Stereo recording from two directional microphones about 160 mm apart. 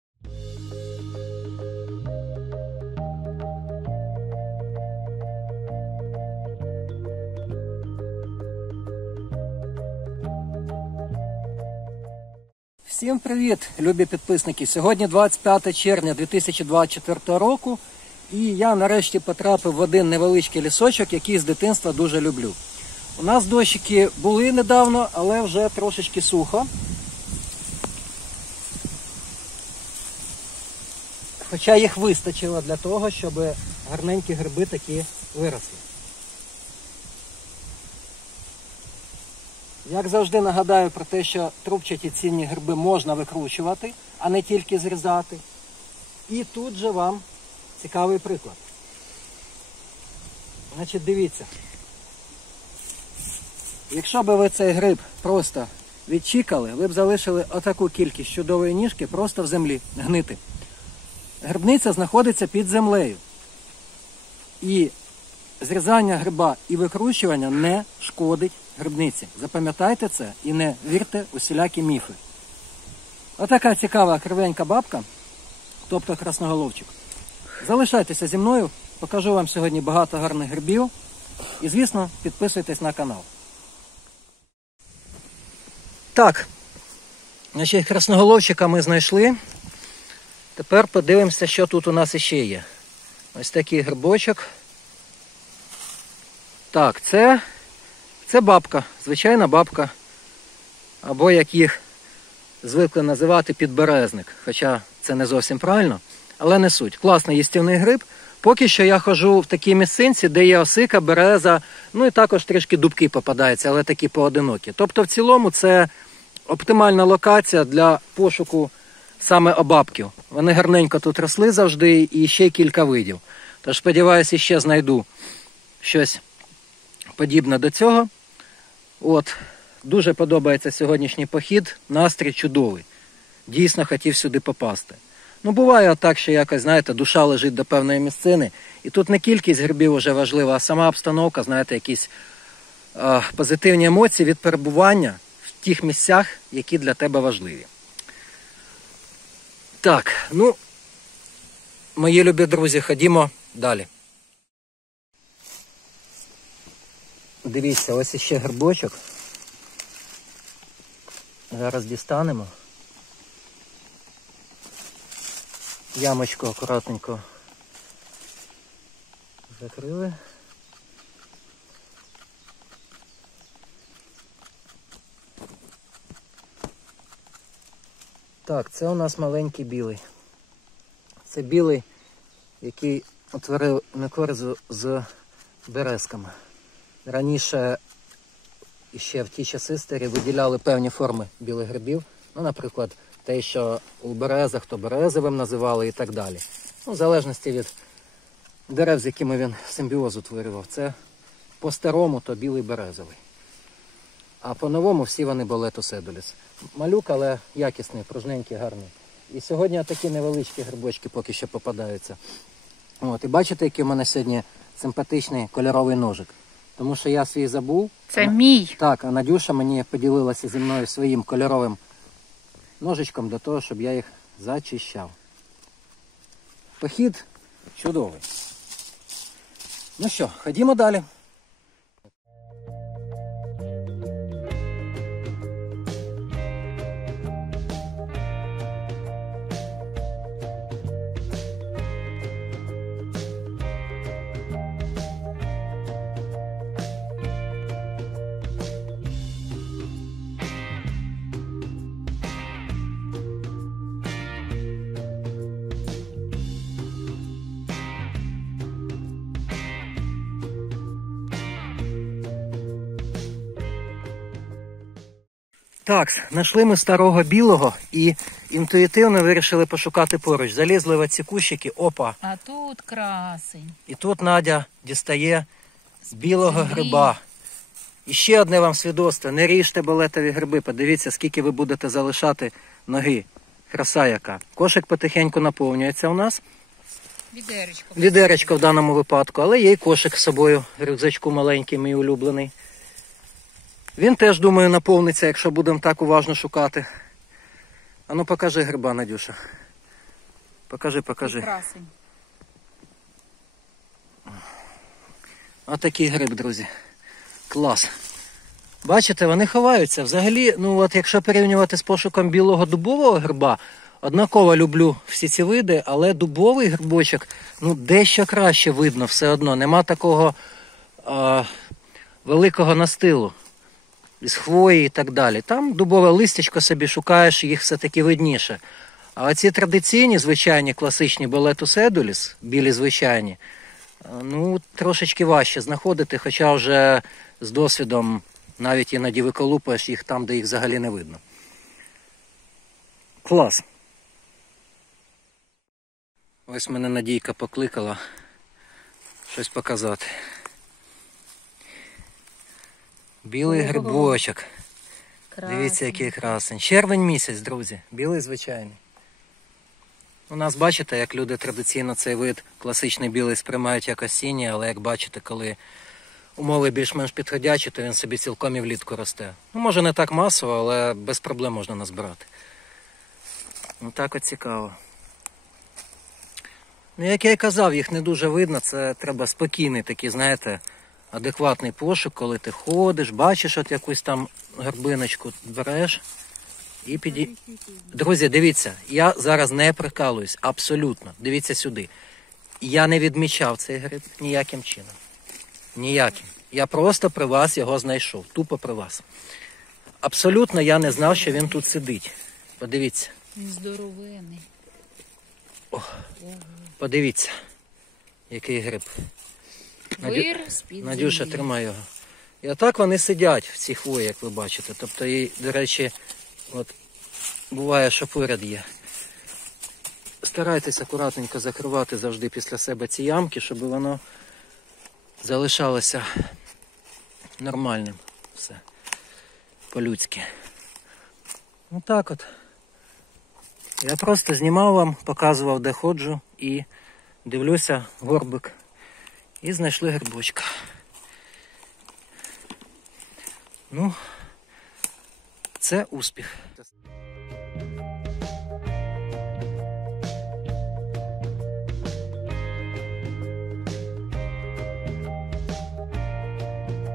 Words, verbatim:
Всім привіт, любі підписники! Сьогодні двадцять п'яте червня дві тисячі двадцять четвертого року і я нарешті потрапив в один невеличкий лісочок, який з дитинства дуже люблю. У нас дощики були недавно, але вже трошечки сухо. Хоча їх вистачило для того, щоб гарненькі гриби такі виросли. Як завжди нагадаю про те, що трубчаті цінні гриби можна викручувати, а не тільки зрізати. І тут же вам цікавий приклад. Значить, дивіться. Якщо б ви цей гриб просто відчікали, ви б залишили отаку кількість чудової ніжки просто в землі гнити. Грибниця знаходиться під землею. І зрізання гриба і викручування не шкодить грибниці. Запам'ятайте це і не вірте у всілякі міфи. Отака цікава кривенька бабка, тобто красноголовчик. Залишайтеся зі мною, покажу вам сьогодні багато гарних грибів. І, звісно, підписуйтесь на канал. Так, значить, красноголовчика ми знайшли. Тепер подивимося, що тут у нас іще є. Ось такий грибочок. Так, це, це бабка, звичайна бабка. Або, як їх звикли називати, підберезник. Хоча це не зовсім правильно, але не суть. Класний їстівний гриб. Поки що я ходжу в такій місцинці, де є осика, береза, ну і також трішки дубки попадаються, але такі поодинокі. Тобто в цілому це оптимальна локація для пошуку саме обабків. Вони гарненько тут росли завжди і ще кілька видів. Тож сподіваюся, ще знайду щось подібне до цього. От, дуже подобається сьогоднішній похід, настрій чудовий. Дійсно хотів сюди попасти. Ну, буває так, що якось, знаєте, душа лежить до певної місцини, і тут не кількість грибів вже важлива, а сама обстановка, знаєте, якісь е, позитивні емоції від перебування в тих місцях, які для тебе важливі. Так, ну, мої любі друзі, ходімо далі. Дивіться, ось іще грибочок. Зараз дістанемо. Ямочку акуратненько закрили. Так, це у нас маленький білий. Це білий, який утворив мікоризу з березками. Раніше, ще в ті часи старі, виділяли певні форми білих грибів. Ну, наприклад, те, що у березах, то березовим називали і так далі. Ну, в залежності від дерев, з якими він симбіоз утворював. Це по-старому, то білий березовий. А по-новому всі вони болетус седуліс. Малюк, але якісний, пружненький, гарний. І сьогодні такі невеличкі грибочки поки що попадаються. От, і бачите, який у мене сьогодні симпатичний кольоровий ножик. Тому що я свій забув. Це мій. Так, а Надюша мені поділилася зі мною своїм кольоровим ножичком для того, щоб я їх зачищав. Похід чудовий. Ну що, ходімо далі. Так, знайшли ми старого білого і інтуїтивно вирішили пошукати поруч. Залізли в ці кущики, опа. А тут красень. І тут Надя дістає з білого Землі. гриба. І ще одне вам свідоцтво. Не ріжте балетові гриби. Подивіться, скільки ви будете залишати ноги. Краса яка. Кошик потихеньку наповнюється у нас. Відеречко. Відеречко в даному випадку. Але є й кошик з собою. Рюкзачку маленький, мій улюблений. Він теж, думаю, наповниться, якщо будемо так уважно шукати. А ну покажи гриба, Надюша. Покажи, покажи. Красень. Отакий гриб, друзі. Клас. Бачите, вони ховаються. Взагалі, ну от якщо порівнювати з пошуком білого дубового гриба, однаково люблю всі ці види, але дубовий грибочок, ну дещо краще видно все одно. Нема такого а, великого настилу. Із хвої і так далі. Там дубове листячко собі шукаєш, їх все-таки видніше. А оці традиційні, звичайні, класичні Boletus edulis, білі звичайні, ну, трошечки важче знаходити, хоча вже з досвідом навіть іноді виколупаєш їх там, де їх взагалі не видно. Клас. Ось мене Надійка покликала щось показати. Білий Ого. грибочок. Красень. Дивіться, який красень. Червень місяць, друзі. Білий звичайний. У нас, бачите, як люди традиційно цей вид класичний білий сприймають як осінній, але як бачите, коли умови більш-менш підходячі, то він собі цілком і влітку росте. Ну, може не так масово, але без проблем можна назбирати. Ну так от цікаво. Ну, як я і казав, їх не дуже видно, це треба спокійний такий, знаєте, адекватний пошук, коли ти ходиш, бачиш от якусь там горбиночку, береш і піді... Друзі, дивіться, я зараз не прикалуюсь, абсолютно. Дивіться сюди. Я не відмічав цей гриб ніяким чином. Ніяким. Я просто при вас його знайшов. Тупо при вас. Абсолютно я не знав, що він тут сидить. Подивіться. Він здоровенний. О, подивіться, який гриб. Надю... Надюша, тримай його. І отак вони сидять в цій хвої, як ви бачите. Тобто, і, до речі, от, буває, що поряд є. Старайтесь акуратненько закривати завжди після себе ці ямки, щоб воно залишалося нормальним. Все. По-людськи. Отак от. Я просто знімав вам, показував, де ходжу, і дивлюся горбик. І знайшли грибочка. Ну, це успіх.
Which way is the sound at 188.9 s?
20° right (ahead or behind).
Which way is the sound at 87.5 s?
35° right (ahead or behind).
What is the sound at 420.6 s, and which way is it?
Speech, 25° right (ahead or behind).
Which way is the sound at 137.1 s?
15° right (ahead or behind).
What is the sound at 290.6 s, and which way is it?
Speech, centre (ahead or behind).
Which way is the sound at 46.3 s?
10° right (ahead or behind).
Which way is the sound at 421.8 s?
15° right (ahead or behind).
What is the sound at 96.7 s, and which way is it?
Speech, 5° right (ahead or behind).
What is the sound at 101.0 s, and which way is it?
Speech, 5° right (ahead or behind).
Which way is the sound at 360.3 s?
5° right (ahead or behind).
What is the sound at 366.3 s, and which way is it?
Speech, centre (ahead or behind).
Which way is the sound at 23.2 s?
Centre (ahead or behind).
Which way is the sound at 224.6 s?
20° right (ahead or behind).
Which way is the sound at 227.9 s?
25° right (ahead or behind).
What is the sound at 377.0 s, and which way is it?
Speech, centre (ahead or behind).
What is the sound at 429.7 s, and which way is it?
Speech, 10° right (ahead or behind).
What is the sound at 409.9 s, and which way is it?
Speech, 55° right (ahead or behind).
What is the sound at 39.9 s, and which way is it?
Speech, 10° right (ahead or behind).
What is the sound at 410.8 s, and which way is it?
Speech, 5° right (ahead or behind).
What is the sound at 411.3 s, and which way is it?
Speech, centre (ahead or behind).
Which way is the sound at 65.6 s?
10° right (ahead or behind).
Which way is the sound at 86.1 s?
15° right (ahead or behind).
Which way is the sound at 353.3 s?
Centre (ahead or behind).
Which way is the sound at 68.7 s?
5° right (ahead or behind).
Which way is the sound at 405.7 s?
5° right (ahead or behind).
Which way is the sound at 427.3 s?
5° left (ahead or behind).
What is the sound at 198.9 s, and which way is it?
Speech, 5° left (ahead or behind).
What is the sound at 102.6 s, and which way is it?
Speech, 5° left (ahead or behind).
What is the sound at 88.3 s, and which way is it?
Speech, 15° right (ahead or behind).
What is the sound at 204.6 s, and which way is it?
Speech, 5° left (ahead or behind).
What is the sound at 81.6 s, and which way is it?
Speech, 10° right (ahead or behind).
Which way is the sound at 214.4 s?
5° left (ahead or behind).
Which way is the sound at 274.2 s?
5° right (ahead or behind).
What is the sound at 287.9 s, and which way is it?
Speech, 20° right (ahead or behind).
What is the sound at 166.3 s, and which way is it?
Speech, centre (ahead or behind).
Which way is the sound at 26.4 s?
Centre (ahead or behind).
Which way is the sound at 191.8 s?
20° right (ahead or behind).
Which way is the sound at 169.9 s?
Centre (ahead or behind).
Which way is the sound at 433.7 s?
20° right (ahead or behind).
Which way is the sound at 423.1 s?
10° left (ahead or behind).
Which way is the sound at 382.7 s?
10° right (ahead or behind).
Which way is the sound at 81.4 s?
30° right (ahead or behind).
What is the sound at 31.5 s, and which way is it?
Speech, 5° right (ahead or behind).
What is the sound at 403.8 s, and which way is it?
Speech, 55° right (ahead or behind).